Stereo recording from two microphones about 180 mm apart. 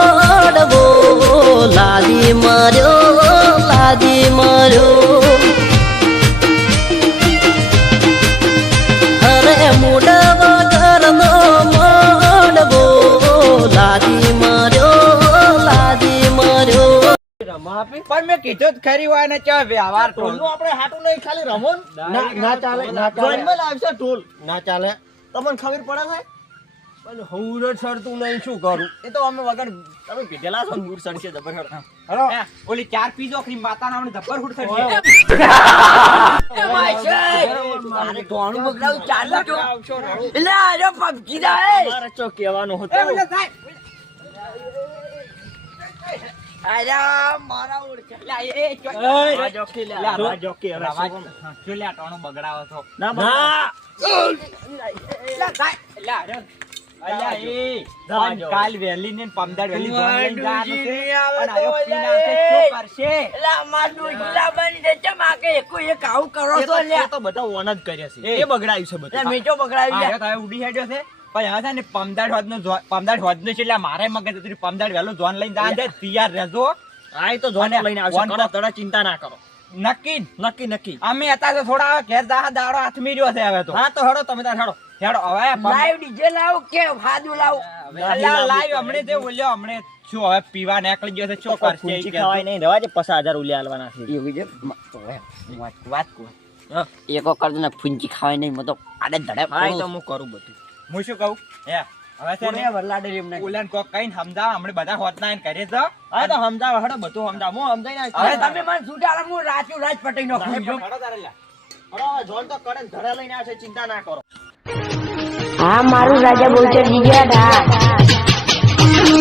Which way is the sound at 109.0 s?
15° left (ahead or behind).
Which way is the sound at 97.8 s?
10° left (ahead or behind).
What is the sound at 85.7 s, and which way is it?
Speech, 45° left (ahead or behind).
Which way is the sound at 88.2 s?
5° left (ahead or behind).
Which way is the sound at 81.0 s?
5° right (ahead or behind).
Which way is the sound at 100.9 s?
10° right (ahead or behind).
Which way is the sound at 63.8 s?
5° left (ahead or behind).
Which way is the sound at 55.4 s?
15° right (ahead or behind).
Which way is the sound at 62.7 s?
5° right (ahead or behind).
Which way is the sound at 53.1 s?
5° left (ahead or behind).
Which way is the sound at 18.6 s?
55° right (ahead or behind).